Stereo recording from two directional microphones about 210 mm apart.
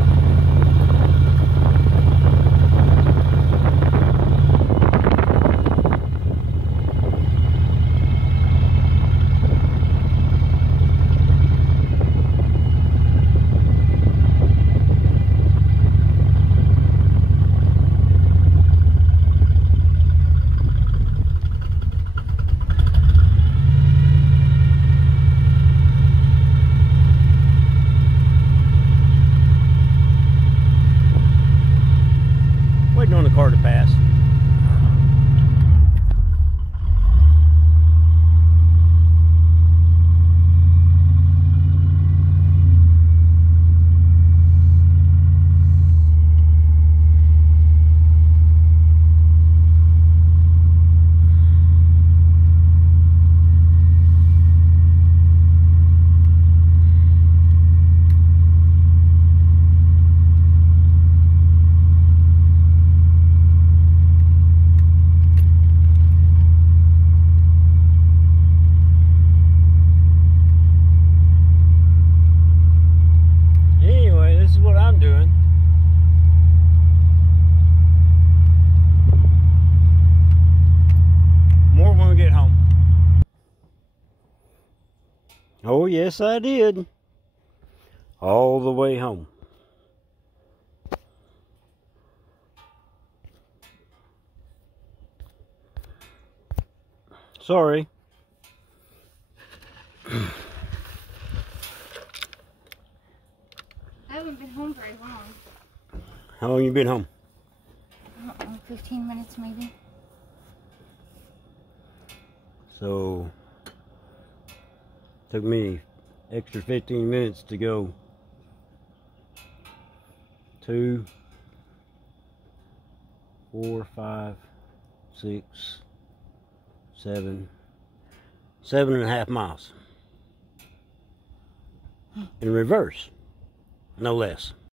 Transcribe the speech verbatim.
On the car to pass. Doing. More when we get home. Oh yes, I did. All the way home. Sorry. I haven't been home very long. How long have you been home? I don't know, fifteen minutes maybe. So, took me extra fifteen minutes to go two, four, five, six, seven, seven and a half miles. In reverse. No less.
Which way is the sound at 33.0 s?
Centre (ahead or behind).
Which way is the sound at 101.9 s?
Centre (ahead or behind).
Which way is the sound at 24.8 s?
50° right (ahead or behind).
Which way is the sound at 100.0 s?
5° left (ahead or behind).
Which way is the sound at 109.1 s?
15° right (ahead or behind).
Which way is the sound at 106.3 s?
5° left (ahead or behind).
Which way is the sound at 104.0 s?
35° left (ahead or behind).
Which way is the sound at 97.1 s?
Centre (ahead or behind).